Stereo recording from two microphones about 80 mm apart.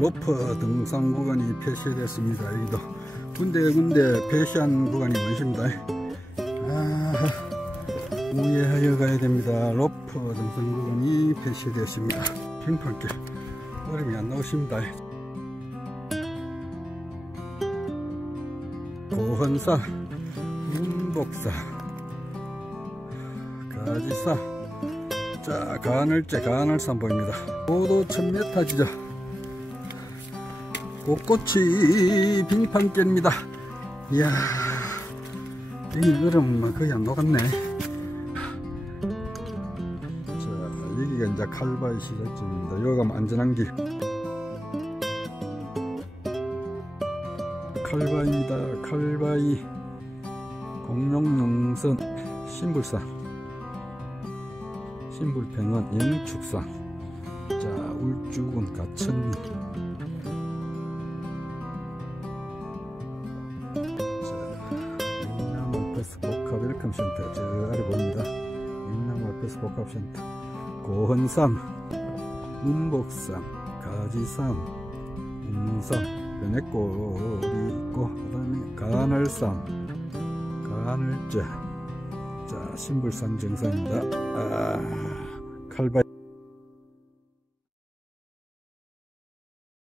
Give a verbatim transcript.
로퍼 등산 구간이 폐쇄됐습니다. 여기도 군데군데 폐쇄한 구간이 많습니다. 아, 우회하여 가야 됩니다. 로퍼 등산 구간이 폐쇄되었습니다. 빙판길 얼음이 안 나오십니다. 고헌사, 운복사, 가지사, 자 간을제 간을산 보입니다. 고도 천 미터 지점 곳곳이 빙판길입니다. 이야, 여기 얼음 거의 안 녹았네. 자, 여기가 이제 칼바위 시작점입니다. 여기가 안전한 길. 칼바위입니다. 칼바위, 공룡능선, 신불산, 신불평원, 영축산, 자 울주군 가천리, 영남알프스 복합 웰컴센터 저 아래 보입니다. 영남알프스 복합센터, 고헌산, 문복산, 가지산, 웅산, 변액골이 있고, 그 다음에 간을산, 간을제, 자 신불산 정상입니다. 아, 칼바위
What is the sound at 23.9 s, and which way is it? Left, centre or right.
Speech, centre.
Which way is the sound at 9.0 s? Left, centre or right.
Centre.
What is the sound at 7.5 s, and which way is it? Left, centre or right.
Music, centre.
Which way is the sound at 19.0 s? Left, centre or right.
Centre.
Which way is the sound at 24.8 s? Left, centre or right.
Centre.